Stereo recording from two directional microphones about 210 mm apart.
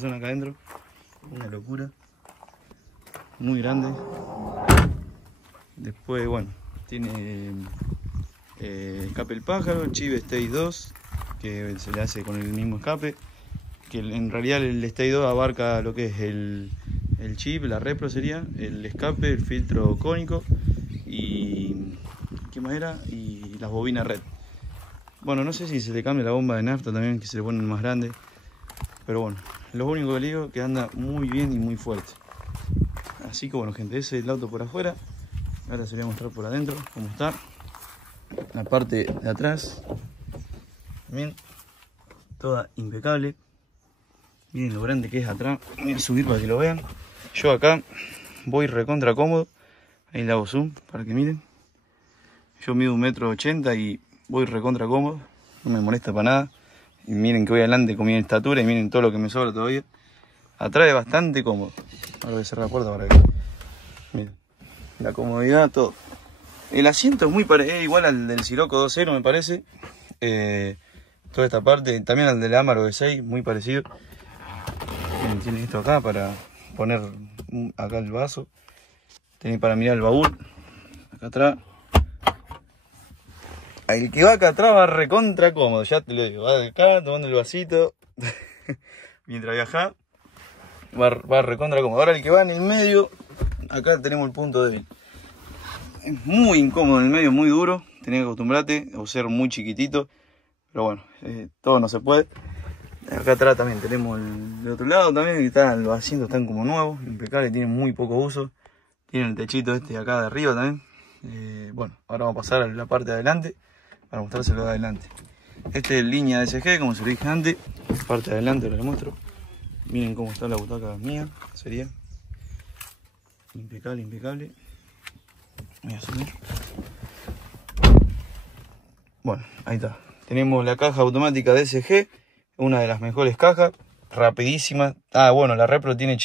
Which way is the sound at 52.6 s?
5° right (ahead or behind).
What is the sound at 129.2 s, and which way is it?
A man's voice, 10° right (ahead or behind).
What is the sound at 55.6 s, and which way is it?
Speech, 20° right (ahead or behind).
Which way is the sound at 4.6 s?
Centre (ahead or behind).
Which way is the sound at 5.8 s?
5° right (ahead or behind).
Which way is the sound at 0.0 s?
5° right (ahead or behind).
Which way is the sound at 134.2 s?
Centre (ahead or behind).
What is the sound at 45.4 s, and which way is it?
Speech, centre (ahead or behind).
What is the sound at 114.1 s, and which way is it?
A man's voice, 10° right (ahead or behind).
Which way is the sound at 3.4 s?
20° right (ahead or behind).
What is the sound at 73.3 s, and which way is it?
Speech, 5° right (ahead or behind).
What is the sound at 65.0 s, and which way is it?
Speech, 15° right (ahead or behind).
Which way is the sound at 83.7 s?
10° left (ahead or behind).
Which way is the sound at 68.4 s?
20° right (ahead or behind).